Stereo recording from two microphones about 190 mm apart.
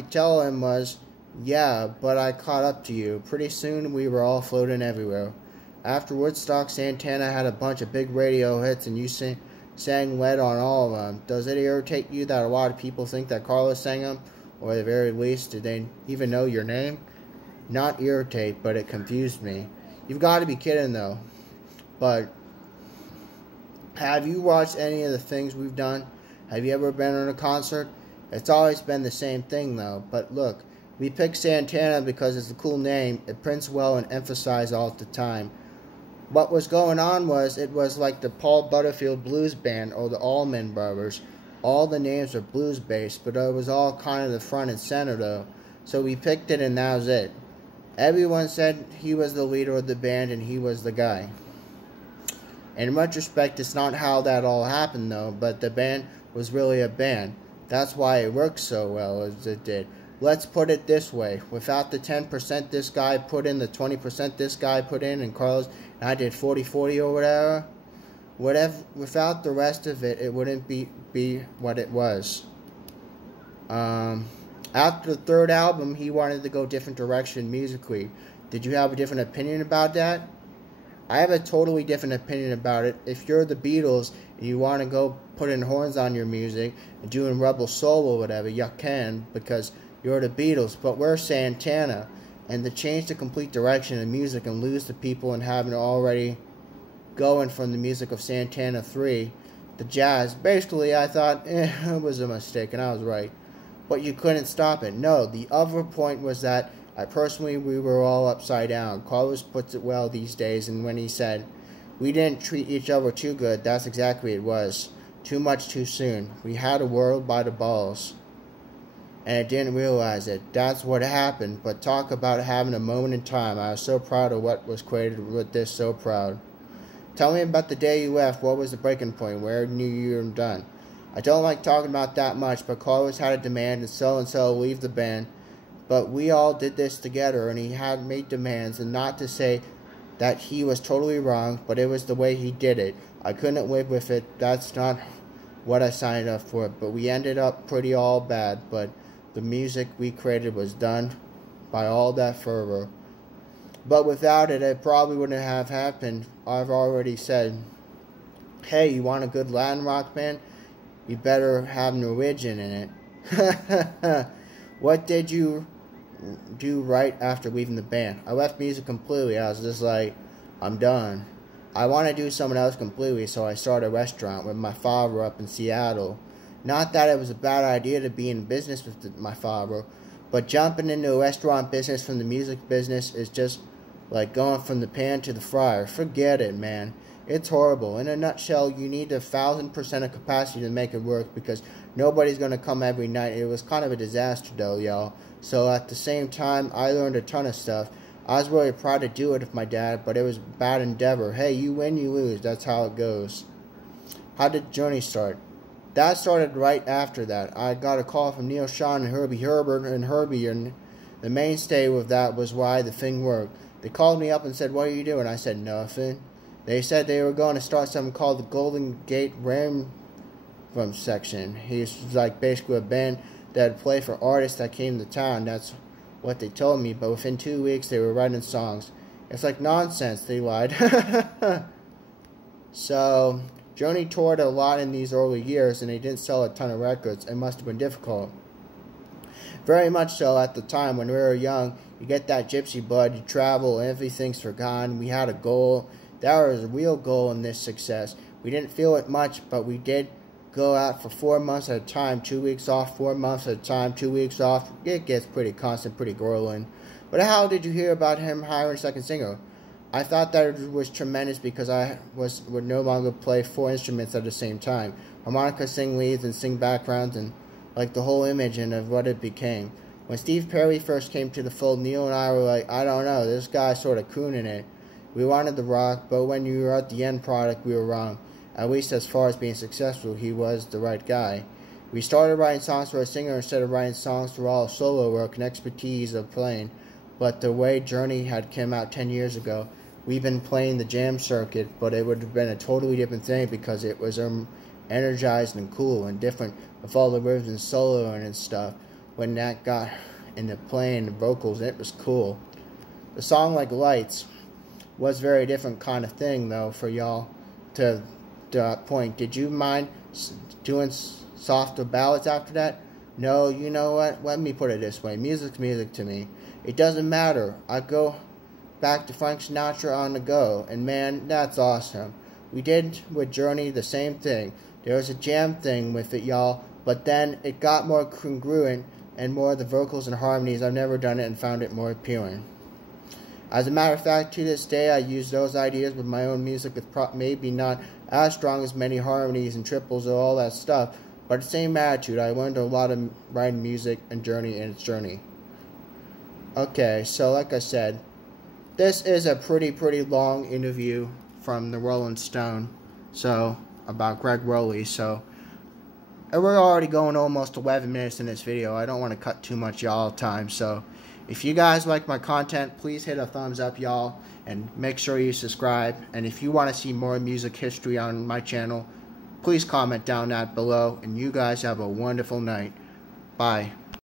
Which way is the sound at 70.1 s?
Centre (ahead or behind).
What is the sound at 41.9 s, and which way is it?
Speech, 5° right (ahead or behind).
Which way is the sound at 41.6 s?
20° left (ahead or behind).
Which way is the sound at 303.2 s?
5° left (ahead or behind).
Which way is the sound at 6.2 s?
5° right (ahead or behind).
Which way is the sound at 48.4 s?
5° right (ahead or behind).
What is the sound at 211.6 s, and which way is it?
Speech, centre (ahead or behind).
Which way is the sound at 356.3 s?
Centre (ahead or behind).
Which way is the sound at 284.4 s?
25° left (ahead or behind).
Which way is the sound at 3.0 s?
Centre (ahead or behind).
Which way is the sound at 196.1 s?
5° left (ahead or behind).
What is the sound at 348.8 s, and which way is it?
Speech, centre (ahead or behind).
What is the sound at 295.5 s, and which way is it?
Speech, 25° left (ahead or behind).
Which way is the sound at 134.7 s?
Centre (ahead or behind).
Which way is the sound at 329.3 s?
25° left (ahead or behind).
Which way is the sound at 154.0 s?
5° left (ahead or behind).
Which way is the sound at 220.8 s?
5° left (ahead or behind).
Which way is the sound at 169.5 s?
20° left (ahead or behind).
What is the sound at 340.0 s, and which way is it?
Speech, 25° left (ahead or behind).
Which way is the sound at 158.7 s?
5° left (ahead or behind).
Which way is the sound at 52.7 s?
5° right (ahead or behind).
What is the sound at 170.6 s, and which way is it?
Speech, 5° left (ahead or behind).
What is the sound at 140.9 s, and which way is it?
A man's voice, centre (ahead or behind).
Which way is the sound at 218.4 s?
25° left (ahead or behind).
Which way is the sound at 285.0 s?
Centre (ahead or behind).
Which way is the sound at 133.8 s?
20° left (ahead or behind).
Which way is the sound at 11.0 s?
5° right (ahead or behind).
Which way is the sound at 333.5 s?
5° left (ahead or behind).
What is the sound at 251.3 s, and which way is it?
Speech, 5° left (ahead or behind).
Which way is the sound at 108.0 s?
20° left (ahead or behind).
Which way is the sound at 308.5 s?
Centre (ahead or behind).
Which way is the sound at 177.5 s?
Centre (ahead or behind).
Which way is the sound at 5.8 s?
5° right (ahead or behind).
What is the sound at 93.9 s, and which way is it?
Speech, 5° left (ahead or behind).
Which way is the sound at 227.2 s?
Centre (ahead or behind).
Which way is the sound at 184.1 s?
Centre (ahead or behind).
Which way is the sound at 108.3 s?
Centre (ahead or behind).